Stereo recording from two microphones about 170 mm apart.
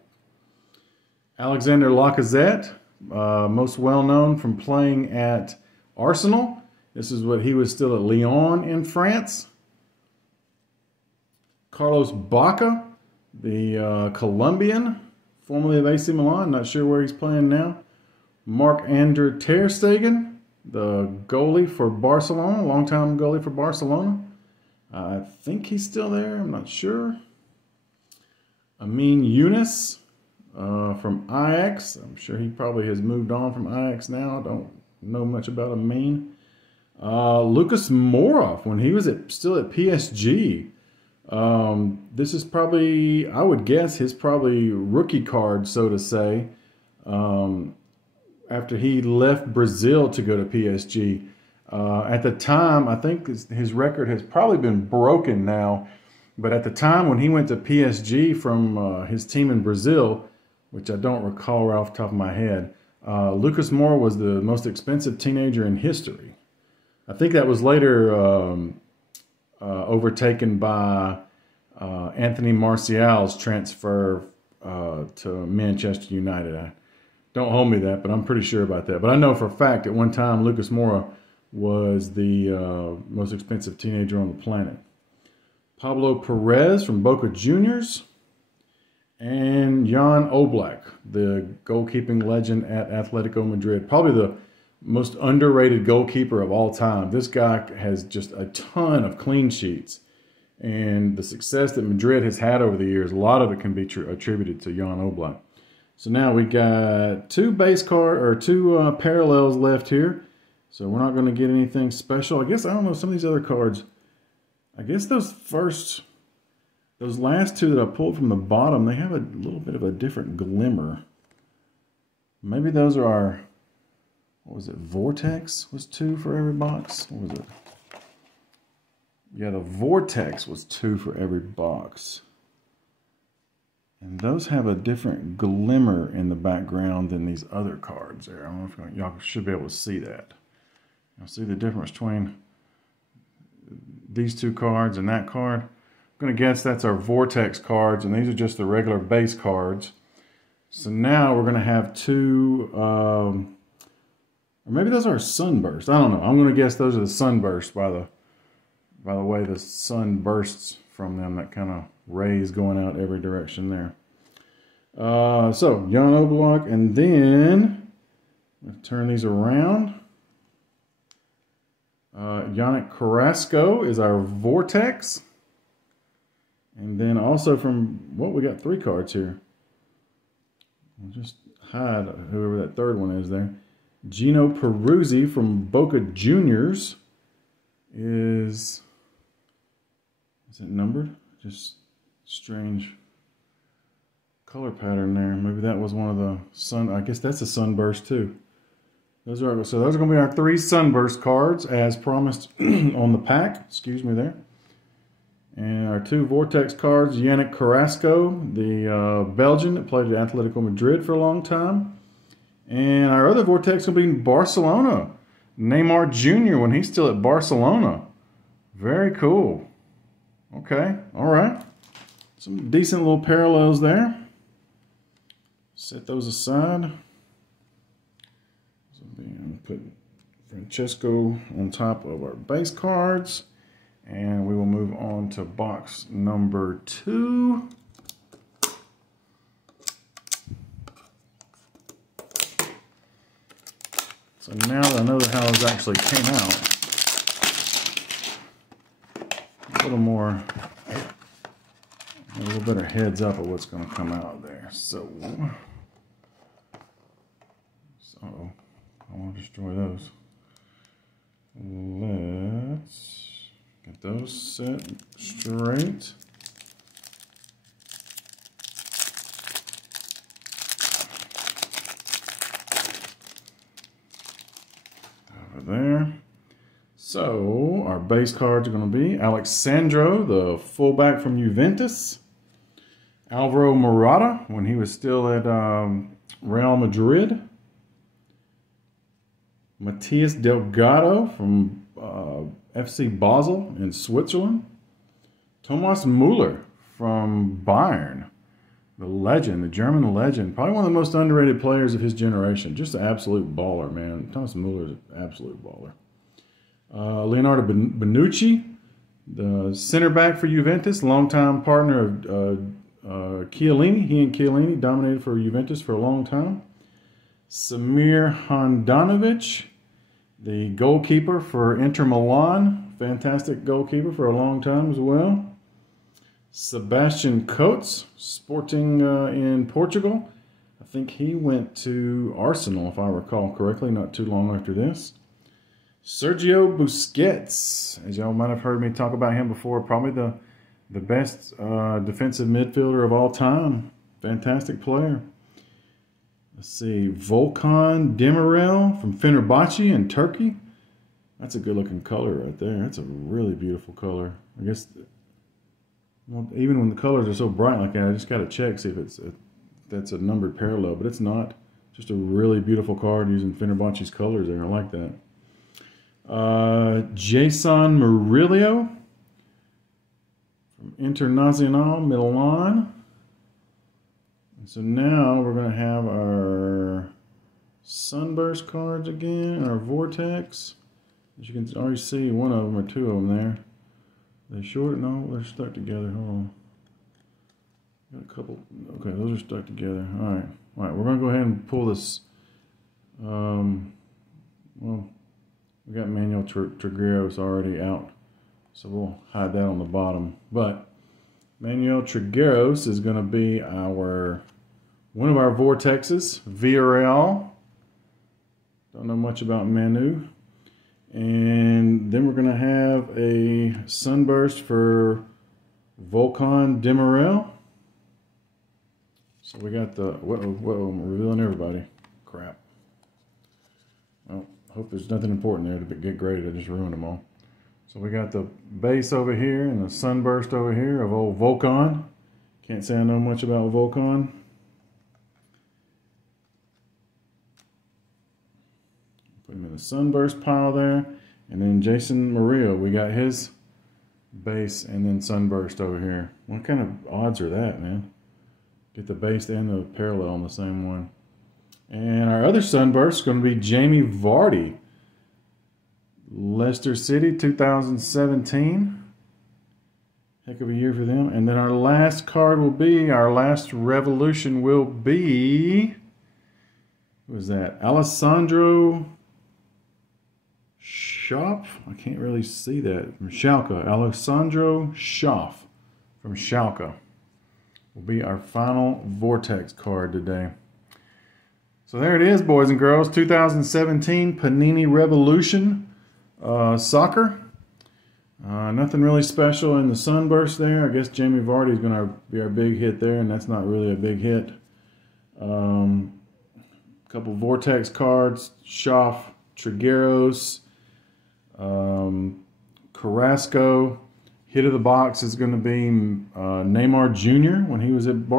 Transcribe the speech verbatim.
Alexander Lacazette, uh, most well known from playing at Arsenal. This is what he was still at Lyon in France. Carlos Bacca, the uh, Colombian, formerly of A C Milan, not sure where he's playing now. Marc-Andre ter Stegen, the goalie for Barcelona, longtime goalie for Barcelona. Uh, I think he's still there, I'm not sure. Amin Younes uh, from Ajax. I'm sure he probably has moved on from Ajax now. I don't know much about Amin. Uh, Lucas Moura, when he was at, still at P S G. Um, this is probably, I would guess, his probably rookie card, so to say, um, after he left Brazil to go to P S G. Uh, at the time, I think his, his record has probably been broken now, but at the time when he went to P S G from uh, his team in Brazil, which I don't recall right off the top of my head, uh, Lucas Moura was the most expensive teenager in history. I think that was later um, uh, overtaken by uh, Anthony Martial's transfer uh, to Manchester United. I, don't hold me that, but I'm pretty sure about that. But I know for a fact at one time Lucas Moura was the uh, most expensive teenager on the planet. Pablo Perez from Boca Juniors. And Jan Oblak, the goalkeeping legend at Atletico Madrid. Probably the most underrated goalkeeper of all time. This guy has just a ton of clean sheets. And the success that Madrid has had over the years, a lot of it can be attributed to Jan Oblak. So now we got two base card or two uh, parallels left here. So we're not going to get anything special. I guess, I don't know, some of these other cards, I guess those first, those last two that I pulled from the bottom, they have a little bit of a different glimmer. Maybe those are our, what was it, Vortex was two for every box? What was it? Yeah, the Vortex was two for every box. And those have a different glimmer in the background than these other cards there. I don't know if y'all should be able to see that. You'll see the difference between these two cards and that card. I'm going to guess that's our Vortex cards, and these are just the regular base cards. So now we're going to have two, um, or maybe those are Sunburst. I don't know. I'm going to guess those are the Sunburst by the, by the way the sun bursts from them, that kind of rays going out every direction there. Uh, so, Jan Oblak, and then, let's turn these around. Uh, Yannick Carrasco is our Vortex. And then also from, what, we got three cards here. We'll just hide whoever that third one is there. Gino Peruzzi from Boca Juniors is, is it numbered? Just strange color pattern there. Maybe that was one of the sun, I guess that's a Sunburst too. Those are, so those are going to be our three Sunburst cards as promised on the pack. Excuse me there. And our two Vortex cards, Yannick Carrasco, the uh, Belgian that played at Atletico Madrid for a long time. And our other Vortex will be in Barcelona. Neymar Junior when he's still at Barcelona. Very cool. Okay, all right. Some decent little parallels there. Set those aside. So I'm put Francesco on top of our base cards. And we will move on to box number two. So now that I know how those actually came out, a little more, a little better heads up of what's going to come out there. So, so I want to destroy those. Let's get those set straight. Over there. So our base cards are going to be Alex Sandro, the fullback from Juventus. Alvaro Morata, when he was still at um, Real Madrid. Matias Delgado from uh, F C Basel in Switzerland. Thomas Müller from Bayern. The legend, the German legend. Probably one of the most underrated players of his generation. Just an absolute baller, man. Thomas Müller is an absolute baller. Uh, Leonardo Bonucci, the center back for Juventus, longtime partner of uh, uh, Chiellini. He and Chiellini dominated for Juventus for a long time. Samir Handanovic, the goalkeeper for Inter Milan, fantastic goalkeeper for a long time as well. Sebastian Coates, Sporting uh, in Portugal. I think he went to Arsenal, if I recall correctly, not too long after this. Sergio Busquets, as y'all might have heard me talk about him before, probably the, the best uh, defensive midfielder of all time. Fantastic player. Let's see, Volkan Demirel from Fenerbahce in Turkey. That's a good looking color right there. That's a really beautiful color. I guess, well, even when the colors are so bright like that, I just got to check, see if it's a, that's a numbered parallel, but it's not. Just a really beautiful card using Fenerbahce's colors there. I like that. Uh, Jason Murillo from Internazionale Milan. So now we're going to have our Sunburst cards again, our Vortex. As you can already see, one of them or two of them there. They short? No, they're stuck together. Hold on. Got a couple. Okay, those are stuck together. All right. All right, we're going to go ahead and pull this. Um, well, we got Manuel Trigueros already out, so we'll hide that on the bottom. But Manuel Trigueros is going to be our one of our Vortexes, Villarreal. Don't know much about Manu. And then we're going to have a Sunburst for Volkan Demirel. So we got the, whoa, whoa, I'm revealing everybody. Crap. Well, hope there's nothing important there to get graded. I just ruined them all. So we got the base over here and the Sunburst over here of old Volkan. Can't say I know much about Volkan. Put him in the Sunburst pile there. And then Jason Murillo, we got his base and then Sunburst over here. What kind of odds are that, man? Get the base and the parallel on the same one. And our other Sunburst is going to be Jamie Vardy. Leicester City, two thousand seventeen. Heck of a year for them. And then our last card will be, our last Revolution will be, who is that? Alessandro Schaff? I can't really see that. From Schalke. Alessandro Schaff from Schalke will be our final Vortex card today. So there it is, boys and girls. two thousand seventeen Panini Revolution uh, Soccer. Uh, nothing really special in the Sunburst there. I guess Jamie Vardy is going to be our big hit there, and that's not really a big hit. Um, a couple Vortex cards. Schaff, Trigueros, um, Carrasco. Hit of the box is going to be uh, Neymar Junior when he was at Barcelona.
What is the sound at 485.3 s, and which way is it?
Speech, 25° left (ahead or behind).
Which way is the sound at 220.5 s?
10° left (ahead or behind).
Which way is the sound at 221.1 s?
25° left (ahead or behind).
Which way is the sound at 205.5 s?
25° left (ahead or behind).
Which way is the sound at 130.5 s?
20° right (ahead or behind).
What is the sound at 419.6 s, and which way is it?
Speech, 25° left (ahead or behind).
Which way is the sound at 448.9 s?
30° left (ahead or behind).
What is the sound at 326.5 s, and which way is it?
Speech, 35° left (ahead or behind).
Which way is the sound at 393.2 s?
30° left (ahead or behind).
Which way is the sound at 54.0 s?
Centre (ahead or behind).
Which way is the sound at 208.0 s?
30° left (ahead or behind).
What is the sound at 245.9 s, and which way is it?
Speech, 20° left (ahead or behind).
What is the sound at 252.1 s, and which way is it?
Speech, 25° left (ahead or behind).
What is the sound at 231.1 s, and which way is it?
Speech, 35° left (ahead or behind).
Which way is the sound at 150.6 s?
10° left (ahead or behind).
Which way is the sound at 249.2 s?
10° left (ahead or behind).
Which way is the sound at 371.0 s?
35° left (ahead or behind).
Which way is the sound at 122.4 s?
30° left (ahead or behind).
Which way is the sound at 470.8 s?
45° left (ahead or behind).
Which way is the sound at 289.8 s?
30° left (ahead or behind).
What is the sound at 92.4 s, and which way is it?
Speech, 20° left (ahead or behind).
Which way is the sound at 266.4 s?
5° left (ahead or behind).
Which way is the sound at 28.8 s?
30° left (ahead or behind).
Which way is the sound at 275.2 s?
20° left (ahead or behind).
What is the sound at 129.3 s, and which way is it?
Speech, 15° left (ahead or behind).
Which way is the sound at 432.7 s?
40° left (ahead or behind).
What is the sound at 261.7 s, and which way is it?
Mantra, 10° left (ahead or behind).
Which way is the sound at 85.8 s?
30° left (ahead or behind).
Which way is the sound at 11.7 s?
30° left (ahead or behind).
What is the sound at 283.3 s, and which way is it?
Speech, 25° left (ahead or behind).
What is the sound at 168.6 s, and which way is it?
Speech, 30° left (ahead or behind).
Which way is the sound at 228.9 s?
25° left (ahead or behind).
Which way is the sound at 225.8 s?
35° left (ahead or behind).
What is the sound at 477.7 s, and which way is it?
Speech, 25° left (ahead or behind).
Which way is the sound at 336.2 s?
35° left (ahead or behind).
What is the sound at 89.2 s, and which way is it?
Speech, 30° left (ahead or behind).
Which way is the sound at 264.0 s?
25° left (ahead or behind).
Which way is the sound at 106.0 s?
30° left (ahead or behind).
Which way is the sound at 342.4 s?
30° left (ahead or behind).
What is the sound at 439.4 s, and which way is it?
Speech, 35° left (ahead or behind).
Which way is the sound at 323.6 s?
30° left (ahead or behind).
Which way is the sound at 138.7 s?
10° right (ahead or behind).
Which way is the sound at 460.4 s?
30° left (ahead or behind).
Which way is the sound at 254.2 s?
15° left (ahead or behind).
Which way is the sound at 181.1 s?
30° left (ahead or behind).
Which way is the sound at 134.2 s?
35° right (ahead or behind).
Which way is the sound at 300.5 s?
15° left (ahead or behind).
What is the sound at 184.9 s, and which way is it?
Speech, 30° left (ahead or behind).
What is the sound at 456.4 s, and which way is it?
Speech, 35° left (ahead or behind).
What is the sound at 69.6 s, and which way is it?
Speech, 20° left (ahead or behind).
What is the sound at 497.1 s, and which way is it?
Speech, 35° left (ahead or behind).